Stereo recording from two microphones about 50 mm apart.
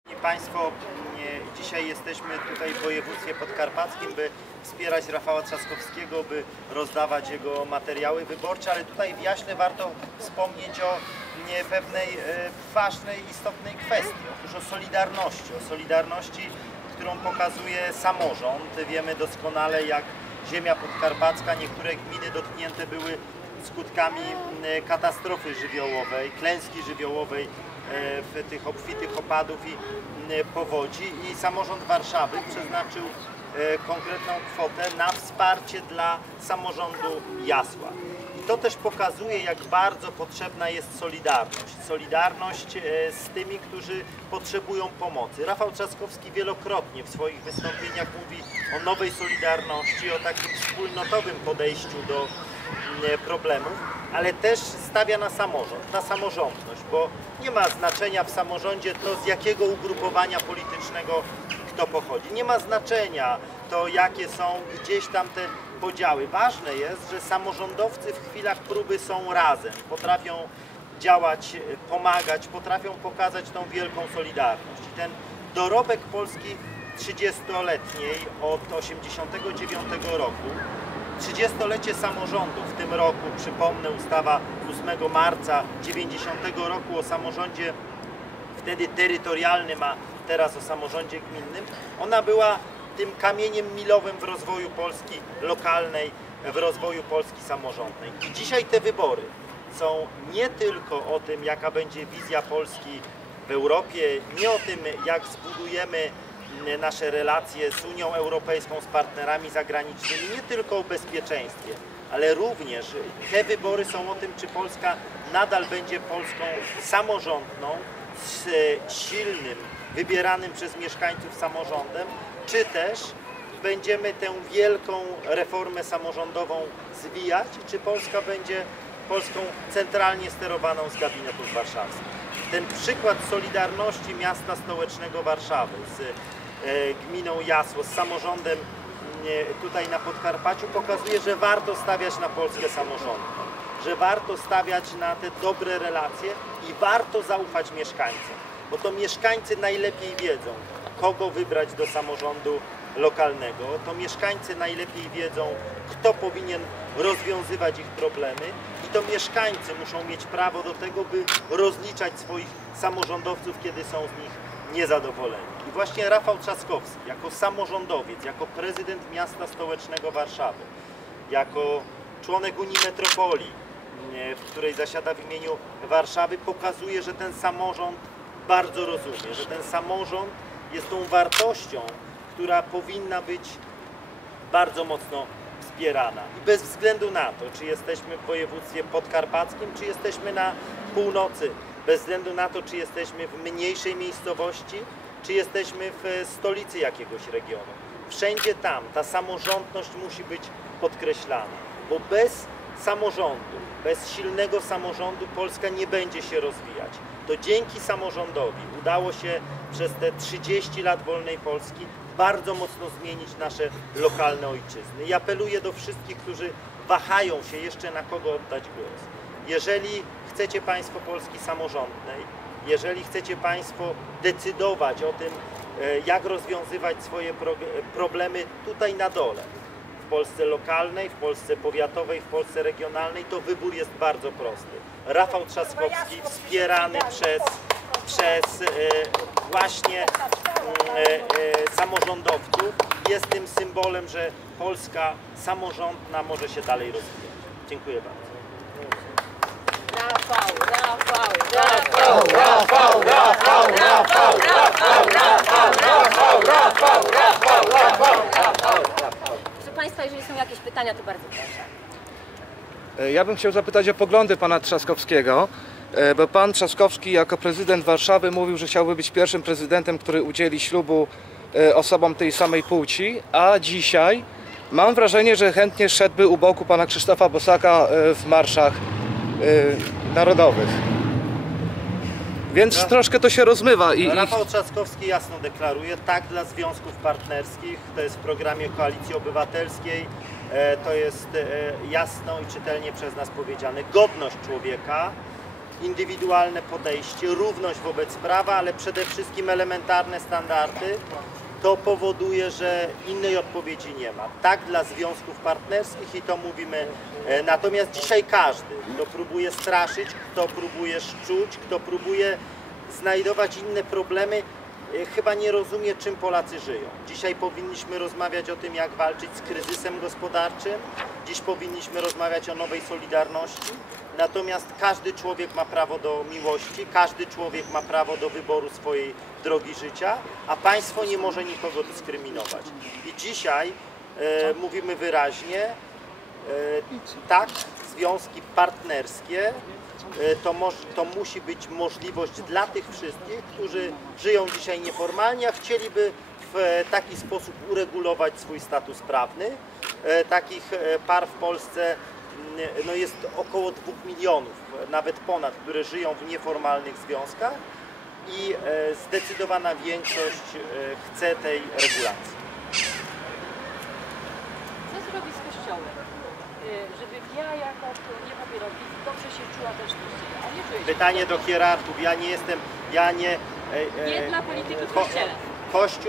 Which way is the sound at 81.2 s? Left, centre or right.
Centre.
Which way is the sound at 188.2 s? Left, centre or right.
Centre.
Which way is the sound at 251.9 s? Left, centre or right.
Centre.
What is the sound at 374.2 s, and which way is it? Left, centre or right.
Speech, centre.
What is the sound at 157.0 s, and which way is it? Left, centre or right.
Speech, left.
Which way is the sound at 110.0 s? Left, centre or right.
Left.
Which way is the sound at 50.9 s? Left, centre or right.
Centre.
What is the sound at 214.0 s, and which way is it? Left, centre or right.
Speech, left.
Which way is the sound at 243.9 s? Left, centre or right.
Centre.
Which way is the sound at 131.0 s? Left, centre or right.
Left.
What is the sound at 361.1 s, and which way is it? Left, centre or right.
Speech, centre.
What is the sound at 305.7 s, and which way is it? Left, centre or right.
Speech, centre.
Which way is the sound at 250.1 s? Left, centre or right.
Centre.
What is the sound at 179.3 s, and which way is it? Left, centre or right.
Speech, centre.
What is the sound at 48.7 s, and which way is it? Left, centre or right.
Speech, centre.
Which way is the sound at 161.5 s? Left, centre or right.
Centre.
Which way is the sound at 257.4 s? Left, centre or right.
Centre.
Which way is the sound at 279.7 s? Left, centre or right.
Left.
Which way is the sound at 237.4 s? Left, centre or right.
Centre.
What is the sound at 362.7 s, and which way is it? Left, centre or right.
Crow, centre.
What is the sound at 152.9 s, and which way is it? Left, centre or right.
Speech, centre.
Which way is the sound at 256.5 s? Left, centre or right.
Centre.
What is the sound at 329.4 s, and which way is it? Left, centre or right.
Speech, centre.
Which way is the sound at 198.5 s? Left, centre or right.
Centre.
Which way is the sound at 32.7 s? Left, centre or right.
Left.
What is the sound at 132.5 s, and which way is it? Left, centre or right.
Speech, centre.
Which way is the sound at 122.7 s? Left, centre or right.
Centre.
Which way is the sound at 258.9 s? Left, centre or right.
Centre.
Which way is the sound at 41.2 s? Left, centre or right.
Left.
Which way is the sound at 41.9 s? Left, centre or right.
Centre.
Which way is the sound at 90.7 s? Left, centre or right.
Centre.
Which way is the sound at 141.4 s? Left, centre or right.
Centre.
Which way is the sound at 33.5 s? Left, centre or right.
Centre.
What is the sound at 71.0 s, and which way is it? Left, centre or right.
Speech, centre.